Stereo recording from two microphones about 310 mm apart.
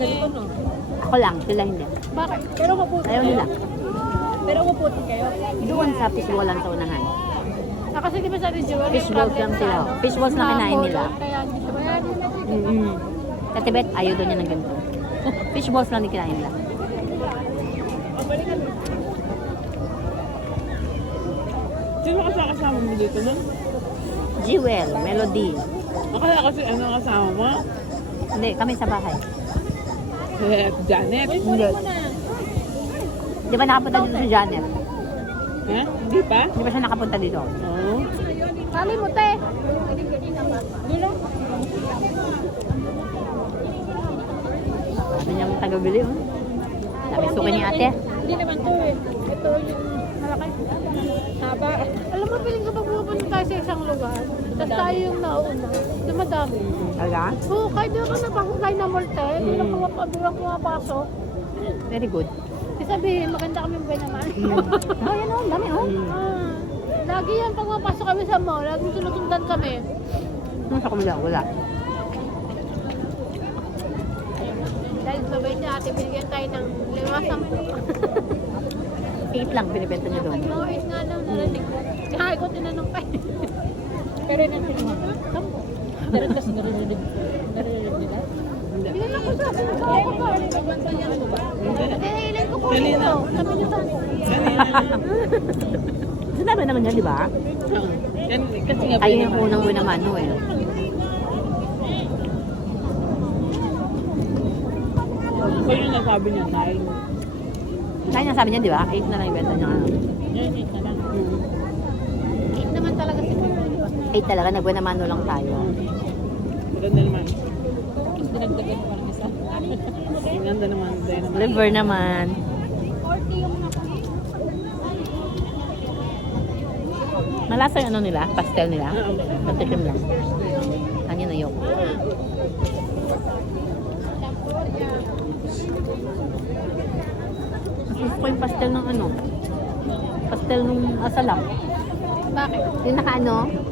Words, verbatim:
Ako lang, sila hindi. Bakit? Pero maputi Ayaw nila. Pero maputi kayo? Doon sa fishball lang sa unahan. Ah, kasi di ba sabi Jewel? Fishballs lang sila. Fishballs na kinain nila. Kaya hindi siya ba yan? Mm-hmm. Sa Tibet, ayaw doon niya ng ganito. Fishballs lang din kinain nila. Sino kasi kasama mo dito nun? Jewel, Melody. Kaya kasi ano kasama mo? Hindi, kami sa bahay. Eh, Janet? Hindi. Di ba nakapunta dito si Janet? Eh? Hindi pa? Di ba siya nakapunta dito? Oo. Kali mo, te. Dilo. Sabi niya mong taga-bili, oh. Sabi suka niya ate. Hindi naman to eh. Ito yung malaki. Haba. Alam mo, piling kapag pupunta tayo sa isang lugar, tapos tayo yung nauna, dumadami. Talaga? Oo, kahit doon ka napasok tayo na multe, doon lang pumapasok. Very good. Sabihin, maganda kami ba naman? Mm. Oh, yan o, dami o. Ah, lagi yan, pag mapasok kami sa mall, lagi sinusundan kami. Ano sa kumila? Wala. Dahil sabay niya, ate, binigyan tayo ng lima sampu. eight lang, binibenta niya doon. Oo, eight nga lang, narating ko. Kaya ko tinanong pa. Pero yun ang tingin. Sampu. Daragdas, narinig. Narinig nila? Hindi ako sa akin. Ako pa. Pagbantayan mo ba? Hindi, ko po ito. Sabi niyo sa sinabi naman niya, di ba? Ayun yung unang winamano eh. So yun nasabi niya, nine. Nine ang sabi niya, di ba? eight na lang yung benta niya. Yes, eight na lang. eight naman talaga siguro. eight talaga, nagwinamano lang tayo. Maganda naman. Dinagdagan mo parang isa. Ganda naman. Liver naman. forty yung nakuha. Malasa yung ano nila? Pastel nila? Patikim lang. Kanya na yoko. Gusto ko yung pastel ng ano? Pastel ng asalam. Bakit? Yung naka ano?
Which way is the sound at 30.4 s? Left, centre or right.
Right.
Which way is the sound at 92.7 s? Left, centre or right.
Right.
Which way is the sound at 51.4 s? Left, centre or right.
Centre.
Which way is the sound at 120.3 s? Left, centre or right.
Right.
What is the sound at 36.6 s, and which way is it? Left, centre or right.
Speech, centre.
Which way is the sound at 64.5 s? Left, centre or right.
Centre.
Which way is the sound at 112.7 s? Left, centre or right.
Centre.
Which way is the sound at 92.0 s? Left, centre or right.
Centre.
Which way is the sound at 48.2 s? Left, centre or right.
Centre.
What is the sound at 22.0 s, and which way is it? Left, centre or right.
Speech, right.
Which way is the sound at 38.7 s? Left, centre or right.
Centre.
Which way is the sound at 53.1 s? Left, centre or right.
Centre.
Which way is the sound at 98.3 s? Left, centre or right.
Right.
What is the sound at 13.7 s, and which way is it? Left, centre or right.
Speech, centre.